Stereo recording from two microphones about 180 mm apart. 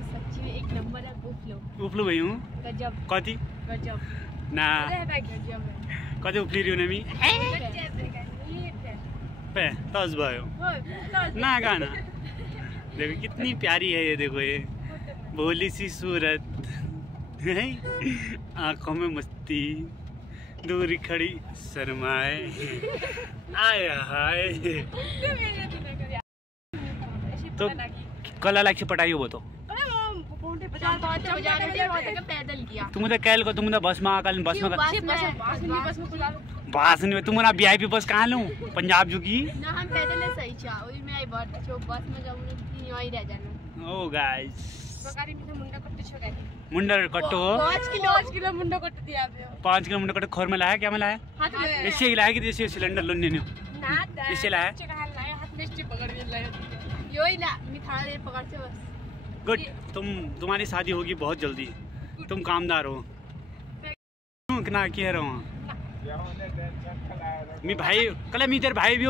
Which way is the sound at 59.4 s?
Centre (ahead or behind).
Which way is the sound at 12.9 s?
Centre (ahead or behind).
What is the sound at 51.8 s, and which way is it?
Speech, 10° right (ahead or behind).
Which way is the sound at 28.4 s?
10° right (ahead or behind).